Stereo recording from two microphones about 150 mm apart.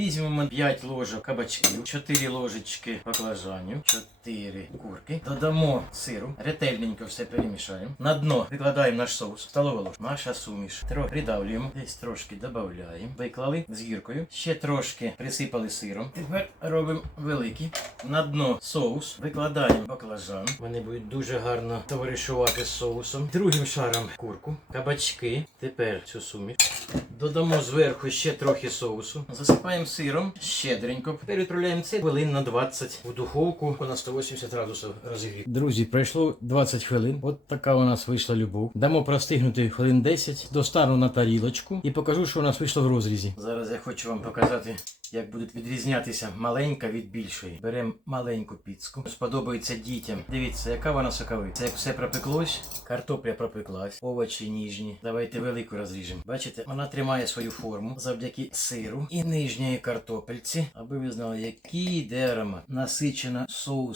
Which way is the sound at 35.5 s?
40° left (ahead or behind).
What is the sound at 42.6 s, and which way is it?
Speech, 40° left (ahead or behind).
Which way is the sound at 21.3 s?
Centre (ahead or behind).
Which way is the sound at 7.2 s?
Centre (ahead or behind).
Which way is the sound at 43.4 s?
Centre (ahead or behind).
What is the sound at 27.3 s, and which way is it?
Speech, 5° left (ahead or behind).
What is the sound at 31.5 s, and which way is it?
Speech, centre (ahead or behind).